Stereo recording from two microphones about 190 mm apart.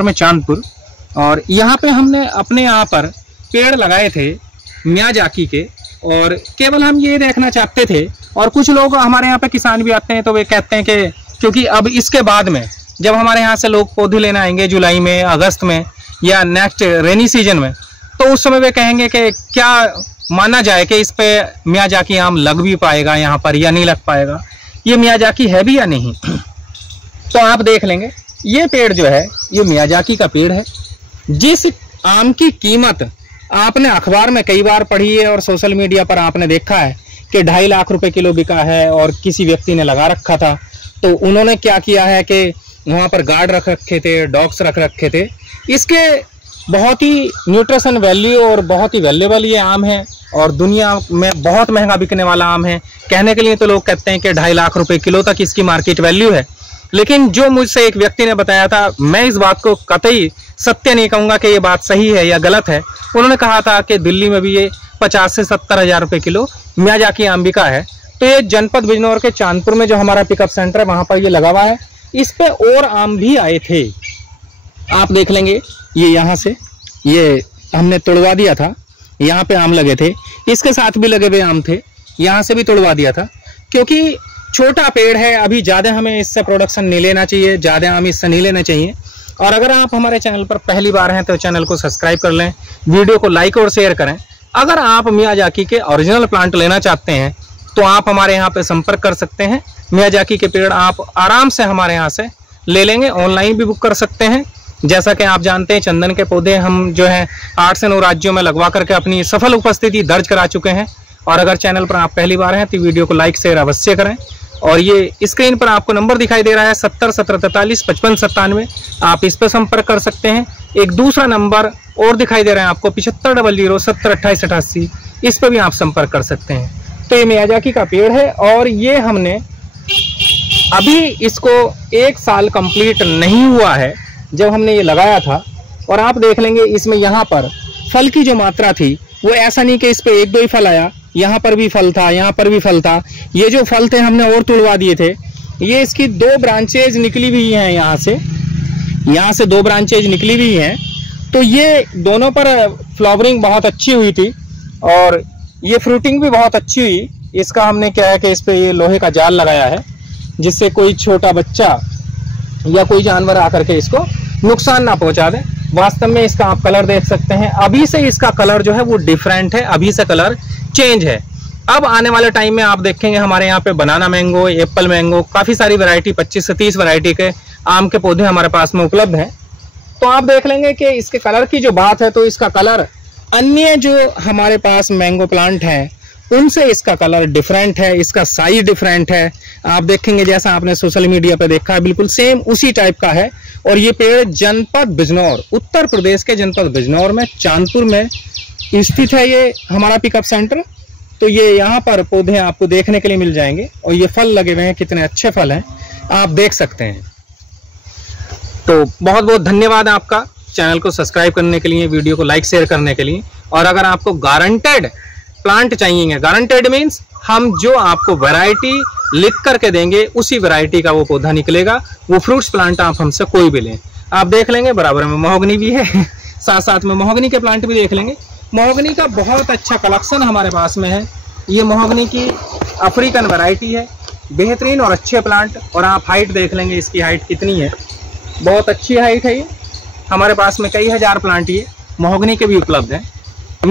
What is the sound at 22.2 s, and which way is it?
Speech, centre (ahead or behind).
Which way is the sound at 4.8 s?
65° right (ahead or behind).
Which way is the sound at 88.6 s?
50° left (ahead or behind).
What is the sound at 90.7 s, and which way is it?
Speech, 20° left (ahead or behind).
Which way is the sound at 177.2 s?
5° right (ahead or behind).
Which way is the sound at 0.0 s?
5° right (ahead or behind).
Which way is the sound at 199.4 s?
45° left (ahead or behind).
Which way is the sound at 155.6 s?
15° left (ahead or behind).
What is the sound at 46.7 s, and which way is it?
Speech, 40° left (ahead or behind).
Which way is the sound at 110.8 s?
5° right (ahead or behind).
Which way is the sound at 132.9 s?
Centre (ahead or behind).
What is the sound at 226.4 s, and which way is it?
Speech, 25° right (ahead or behind).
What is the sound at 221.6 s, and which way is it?
Speech, centre (ahead or behind).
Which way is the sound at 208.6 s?
5° left (ahead or behind).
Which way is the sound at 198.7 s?
50° left (ahead or behind).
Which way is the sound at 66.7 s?
10° right (ahead or behind).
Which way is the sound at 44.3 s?
55° left (ahead or behind).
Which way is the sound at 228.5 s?
55° right (ahead or behind).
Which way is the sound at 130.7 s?
10° left (ahead or behind).